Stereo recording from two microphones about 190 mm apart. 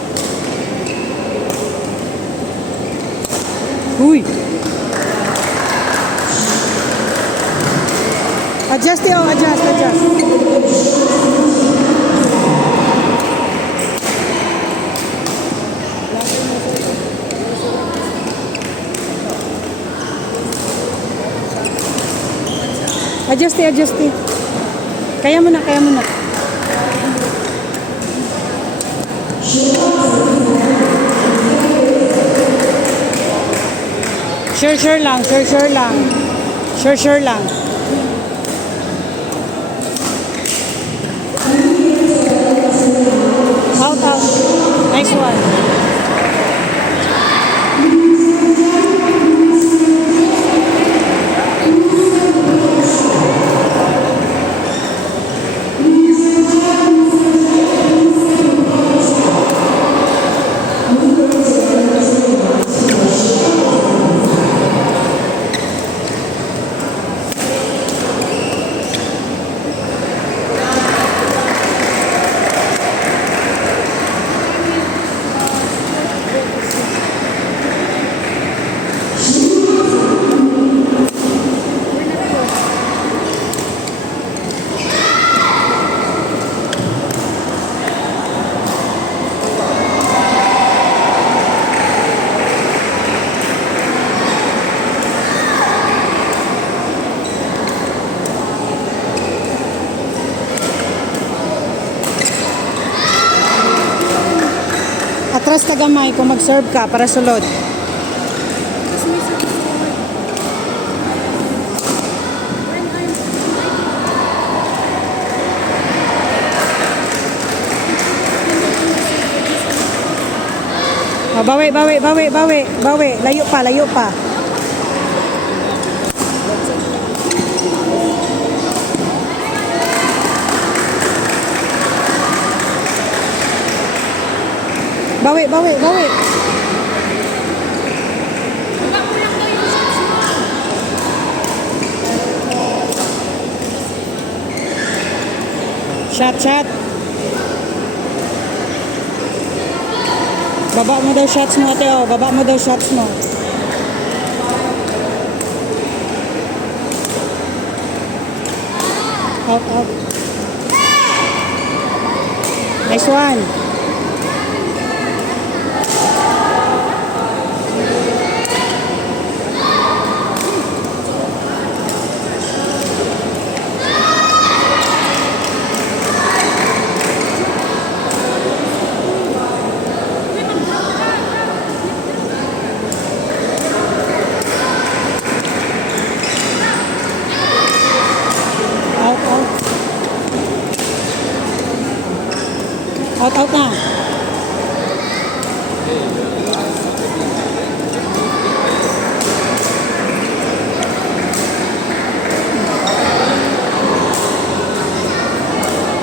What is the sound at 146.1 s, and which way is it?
Speech, 35° right (ahead or behind).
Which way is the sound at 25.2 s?
5° right (ahead or behind).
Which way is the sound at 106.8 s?
5° right (ahead or behind).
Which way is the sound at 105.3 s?
20° right (ahead or behind).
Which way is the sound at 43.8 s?
15° left (ahead or behind).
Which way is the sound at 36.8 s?
Centre (ahead or behind).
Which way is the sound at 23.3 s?
10° left (ahead or behind).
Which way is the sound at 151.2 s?
30° right (ahead or behind).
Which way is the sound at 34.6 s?
Centre (ahead or behind).